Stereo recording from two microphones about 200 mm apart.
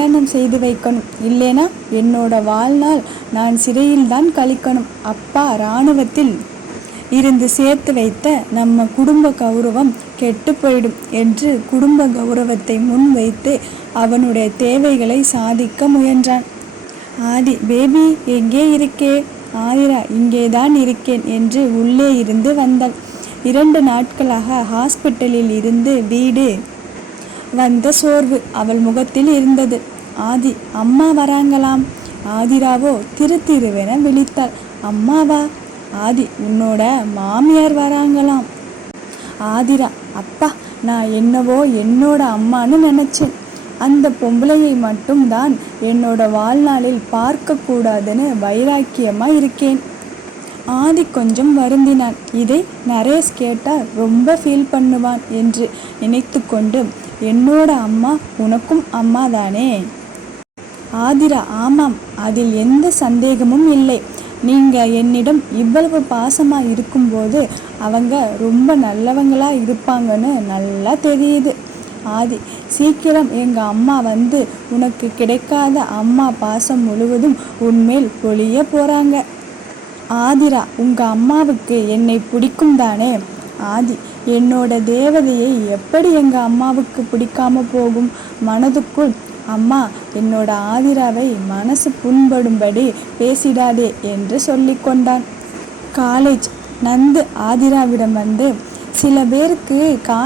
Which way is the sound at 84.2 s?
15° right (ahead or behind).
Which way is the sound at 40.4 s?
20° right (ahead or behind).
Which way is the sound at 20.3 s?
25° right (ahead or behind).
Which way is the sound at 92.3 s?
20° right (ahead or behind).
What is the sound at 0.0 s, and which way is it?
A woman's voice, 25° right (ahead or behind).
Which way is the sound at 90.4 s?
20° right (ahead or behind).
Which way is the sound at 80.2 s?
20° right (ahead or behind).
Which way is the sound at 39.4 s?
20° right (ahead or behind).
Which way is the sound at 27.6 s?
25° right (ahead or behind).